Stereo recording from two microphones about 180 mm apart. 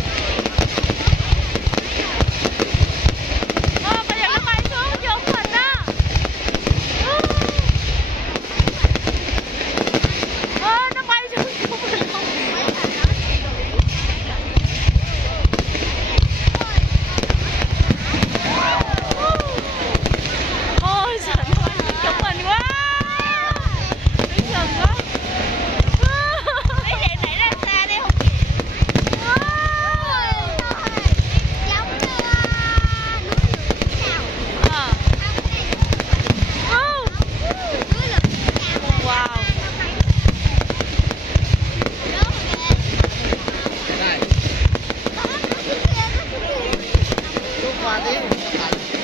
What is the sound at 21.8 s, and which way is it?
Run, centre (ahead or behind).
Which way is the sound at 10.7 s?
10° right (ahead or behind).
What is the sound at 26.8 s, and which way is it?
Run, 35° left (ahead or behind).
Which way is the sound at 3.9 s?
10° right (ahead or behind).